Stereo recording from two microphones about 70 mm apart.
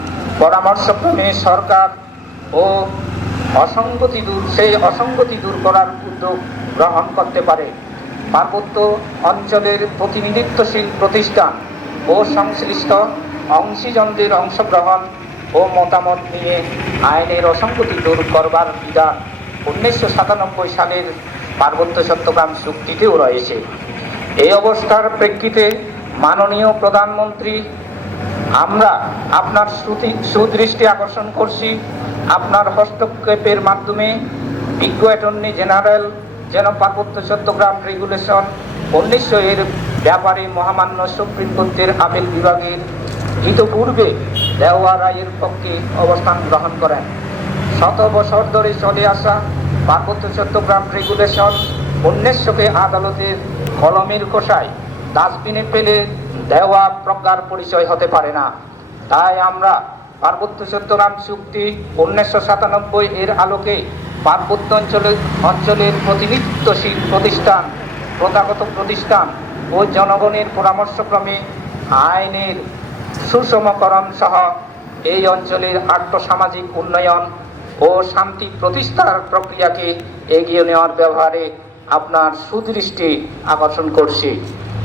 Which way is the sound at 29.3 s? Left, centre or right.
Right.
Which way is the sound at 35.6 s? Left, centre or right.
Right.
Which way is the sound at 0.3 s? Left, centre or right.
Right.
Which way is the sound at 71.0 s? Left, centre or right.
Right.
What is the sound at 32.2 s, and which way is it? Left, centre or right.
A man's voice, right.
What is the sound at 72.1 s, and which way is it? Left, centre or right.
Speech, right.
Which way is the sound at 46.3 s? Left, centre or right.
Right.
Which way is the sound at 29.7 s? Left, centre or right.
Right.